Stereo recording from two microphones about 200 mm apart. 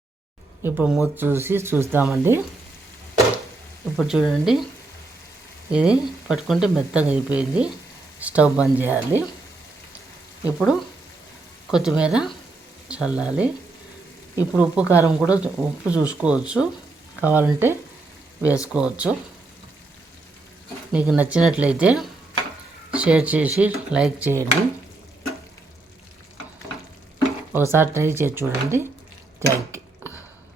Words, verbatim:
ఇప్పుడు మూత చూసి చూస్తామండి. ఇప్పుడు చూడండి, ఇది పట్టుకుంటే మెత్తగా అయిపోయింది. స్టవ్ బంద్ చేయాలి. ఇప్పుడు కొత్తిమీర చల్లాలి. ఇప్పుడు ఉప్పు కారం కూడా ఉప్పు చూసుకోవచ్చు, కావాలంటే వేసుకోవచ్చు. మీకు నచ్చినట్లయితే షేర్ చేసి లైక్ చేయండి. ఒకసారి ట్రై చేసి చూడండి. Thank you.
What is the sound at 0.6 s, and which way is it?
Speech, 5° right (ahead or behind).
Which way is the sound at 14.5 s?
5° right (ahead or behind).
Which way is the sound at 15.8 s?
5° right (ahead or behind).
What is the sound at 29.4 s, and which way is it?
Dishes, 15° right (ahead or behind).